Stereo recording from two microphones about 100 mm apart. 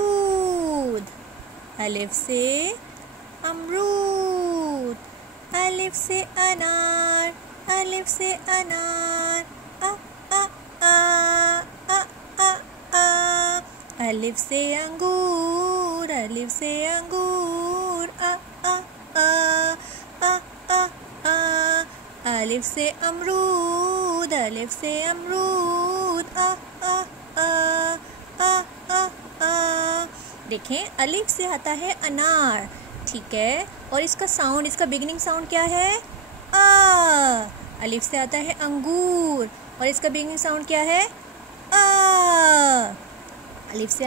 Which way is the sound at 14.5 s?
60° right (ahead or behind).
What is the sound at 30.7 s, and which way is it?
A woman's voice, 50° right (ahead or behind).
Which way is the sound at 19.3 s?
75° right (ahead or behind).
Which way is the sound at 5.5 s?
55° right (ahead or behind).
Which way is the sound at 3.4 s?
55° right (ahead or behind).